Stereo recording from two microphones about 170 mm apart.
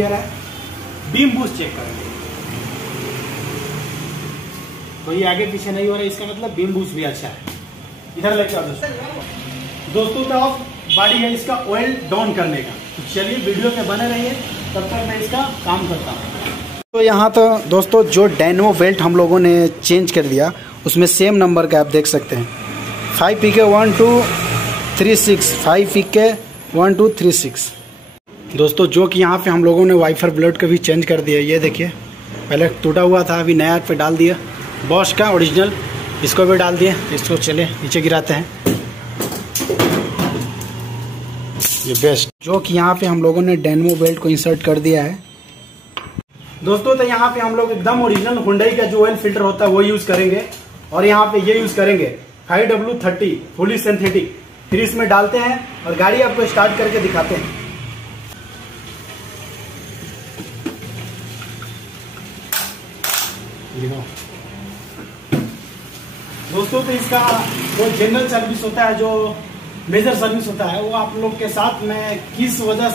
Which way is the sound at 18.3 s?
Centre (ahead or behind).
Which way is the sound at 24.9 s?
Centre (ahead or behind).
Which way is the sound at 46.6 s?
5° left (ahead or behind).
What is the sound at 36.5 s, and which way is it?
Speech, 5° right (ahead or behind).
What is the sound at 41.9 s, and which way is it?
Speech, centre (ahead or behind).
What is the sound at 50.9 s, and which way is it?
A man's voice, centre (ahead or behind).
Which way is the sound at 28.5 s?
5° left (ahead or behind).